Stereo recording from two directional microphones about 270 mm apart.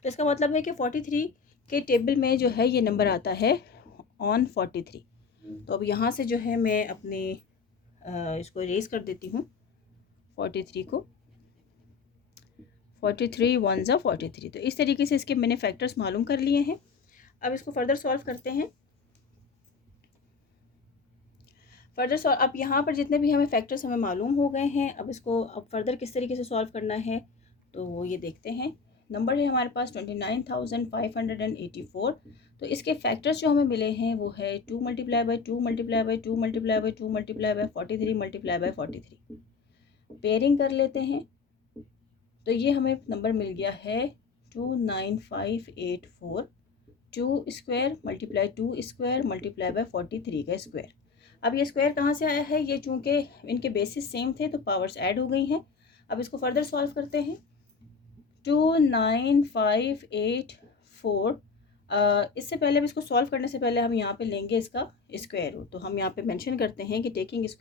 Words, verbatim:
तो इसका मतलब है कि फोर्टी थ्री के टेबल में जो है ये नंबर आता है ऑन फोर्टी थ्री। तो अब यहाँ से जो है मैं अपने आ, इसको इरेज कर देती हूँ फोर्टी थ्री को। फोर्टी थ्री वन ज़ा फोर्टी थ्री। तो इस तरीके से इसके मैंने फैक्टर्स मालूम कर लिए हैं। अब इसको फर्दर सॉल्व करते हैं। फर्दर सॉल्व अब यहाँ पर जितने भी हमें फैक्टर्स हमें मालूम हो गए हैं, अब इसको अब फर्दर किस तरीके से सॉल्व करना है तो वो ये देखते हैं। नंबर है हमारे पास twenty nine thousand five hundred and eighty four. तो इसके फैक्टर्स जो हमें मिले हैं वो है to multiply by two multiply by two multiply by two multiply by forty three multiply by forty three. Pairing कर लेते हैं तो ये हमें नंबर मिल गया है to nine five eight four. To square multiply two square multiply by forty three का square. अब ये स्क्वायर कहाँ से आया है, ये चूँकि इनके बेसिस सेम थे तो पावर्स ऐड हो गई हैं। अब इसको फर्दर सॉल्व करते हैं। To nine five eight four, इससे पहले अब इसको सॉल्व करने से पहले हम यहाँ पे लेंगे इसका स्क्वायर रूट। तो हम यहाँ पे मेंशन करते हैं कि टेकिंग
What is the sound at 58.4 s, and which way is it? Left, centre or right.
Speech, left.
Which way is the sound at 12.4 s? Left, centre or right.
Left.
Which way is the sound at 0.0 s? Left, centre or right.
Left.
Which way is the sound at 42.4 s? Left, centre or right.
Left.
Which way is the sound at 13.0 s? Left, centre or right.
Left.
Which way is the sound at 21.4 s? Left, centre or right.
Left.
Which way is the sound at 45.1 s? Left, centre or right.
Left.